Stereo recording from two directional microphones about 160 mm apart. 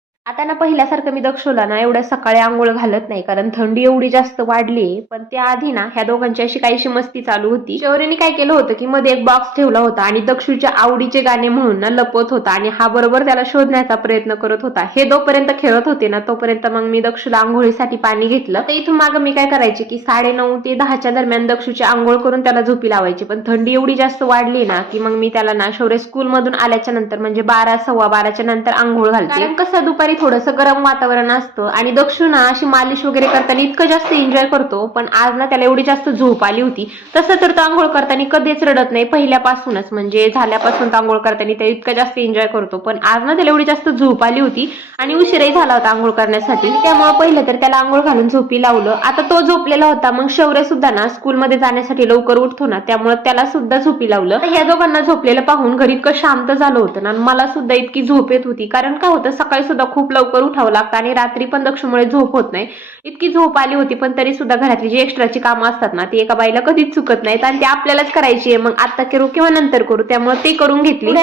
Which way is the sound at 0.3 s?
15° right (ahead or behind).